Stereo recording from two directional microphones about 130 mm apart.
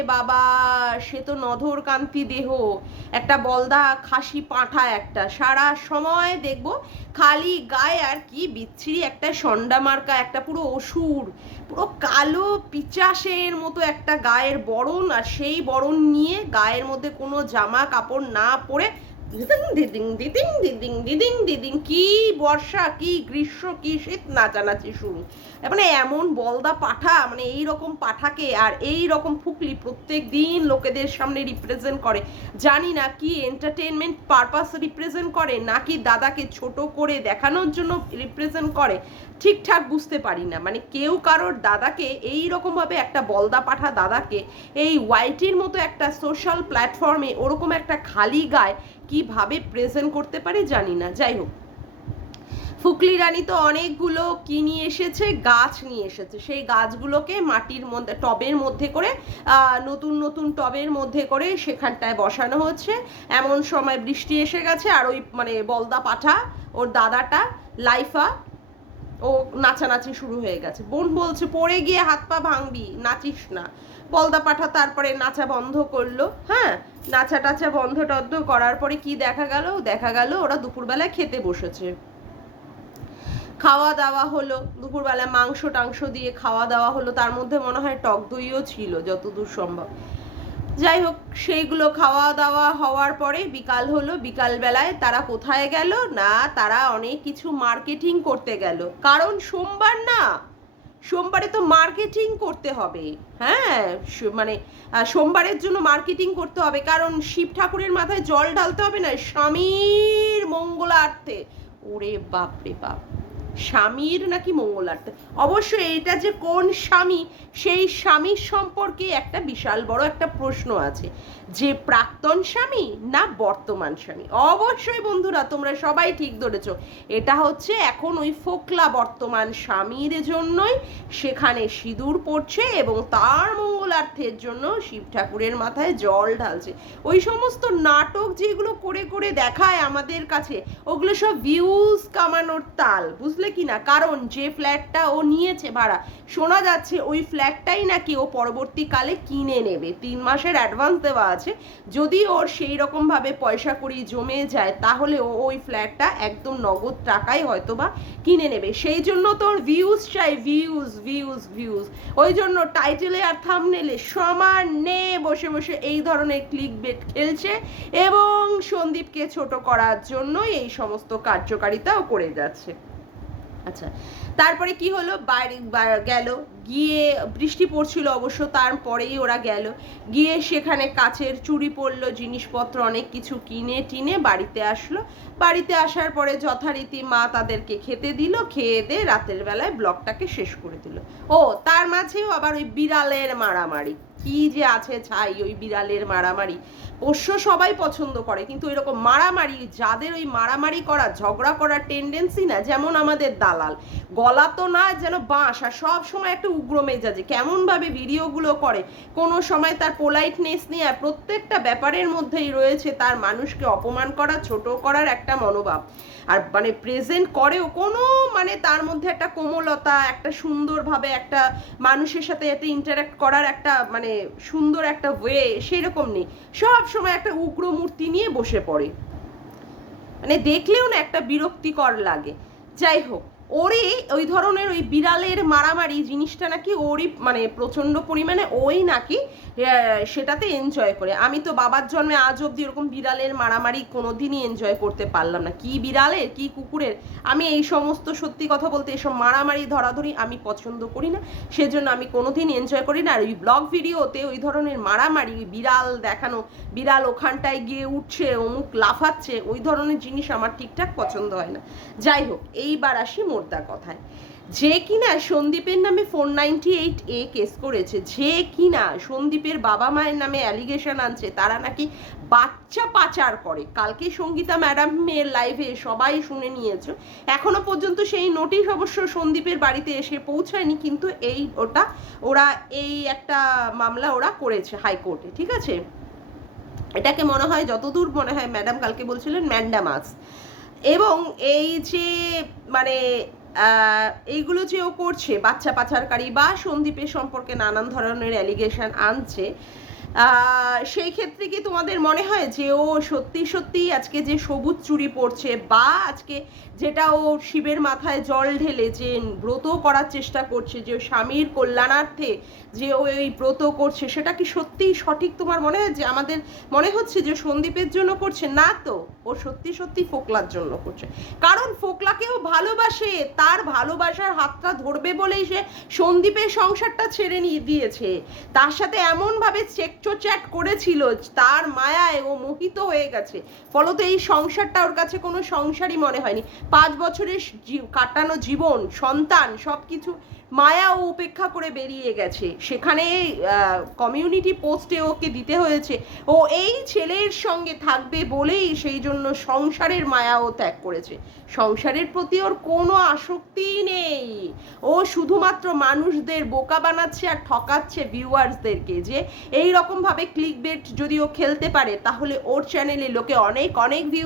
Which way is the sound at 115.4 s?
5° right (ahead or behind).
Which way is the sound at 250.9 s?
25° right (ahead or behind).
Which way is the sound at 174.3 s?
20° right (ahead or behind).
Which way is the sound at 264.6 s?
20° right (ahead or behind).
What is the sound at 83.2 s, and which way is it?
A woman's voice, 20° right (ahead or behind).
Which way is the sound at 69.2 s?
20° right (ahead or behind).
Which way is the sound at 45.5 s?
25° right (ahead or behind).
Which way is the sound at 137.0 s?
30° right (ahead or behind).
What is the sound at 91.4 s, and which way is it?
A woman's voice, 20° right (ahead or behind).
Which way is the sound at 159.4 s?
15° right (ahead or behind).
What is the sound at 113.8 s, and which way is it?
A woman's voice, 35° right (ahead or behind).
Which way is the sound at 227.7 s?
20° right (ahead or behind).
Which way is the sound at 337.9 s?
20° right (ahead or behind).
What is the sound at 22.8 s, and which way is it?
A woman's voice, 10° right (ahead or behind).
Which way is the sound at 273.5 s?
20° right (ahead or behind).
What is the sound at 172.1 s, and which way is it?
Speech, 30° right (ahead or behind).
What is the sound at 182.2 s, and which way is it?
A woman's voice, 20° right (ahead or behind).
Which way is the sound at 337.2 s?
35° right (ahead or behind).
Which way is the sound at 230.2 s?
20° right (ahead or behind).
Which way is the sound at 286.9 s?
20° right (ahead or behind).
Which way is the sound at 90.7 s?
15° right (ahead or behind).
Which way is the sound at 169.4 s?
30° right (ahead or behind).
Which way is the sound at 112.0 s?
35° right (ahead or behind).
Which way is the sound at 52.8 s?
20° right (ahead or behind).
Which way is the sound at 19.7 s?
20° right (ahead or behind).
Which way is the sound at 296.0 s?
20° right (ahead or behind).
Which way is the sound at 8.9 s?
35° right (ahead or behind).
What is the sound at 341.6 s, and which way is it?
A woman's voice, 20° right (ahead or behind).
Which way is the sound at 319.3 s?
25° right (ahead or behind).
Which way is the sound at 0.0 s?
20° right (ahead or behind).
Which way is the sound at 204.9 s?
25° right (ahead or behind).